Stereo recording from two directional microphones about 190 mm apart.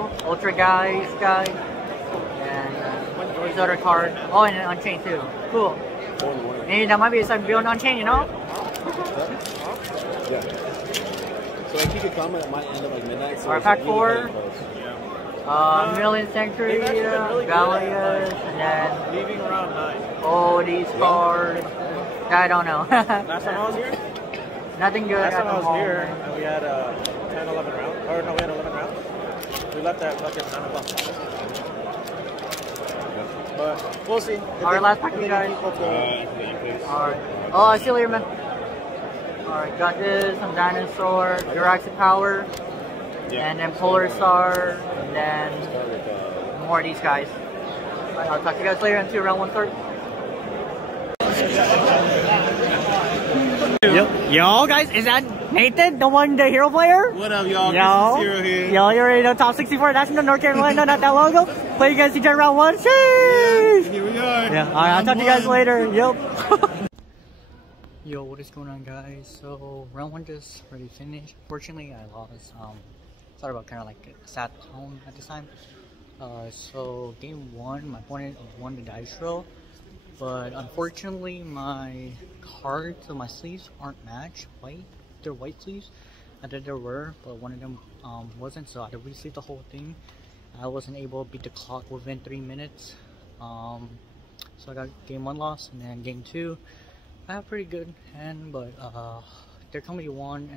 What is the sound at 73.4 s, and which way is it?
Speech, 5° left (ahead or behind).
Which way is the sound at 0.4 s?
5° left (ahead or behind).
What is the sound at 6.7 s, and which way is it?
Speech, 5° left (ahead or behind).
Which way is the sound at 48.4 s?
5° left (ahead or behind).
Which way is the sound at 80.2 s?
20° left (ahead or behind).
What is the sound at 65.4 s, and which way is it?
Speech, 15° right (ahead or behind).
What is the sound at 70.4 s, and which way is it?
Speech, 25° left (ahead or behind).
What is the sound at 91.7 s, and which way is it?
Speech, 5° left (ahead or behind).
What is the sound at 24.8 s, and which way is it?
Speech, 5° left (ahead or behind).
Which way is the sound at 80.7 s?
Centre (ahead or behind).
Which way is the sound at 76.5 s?
25° left (ahead or behind).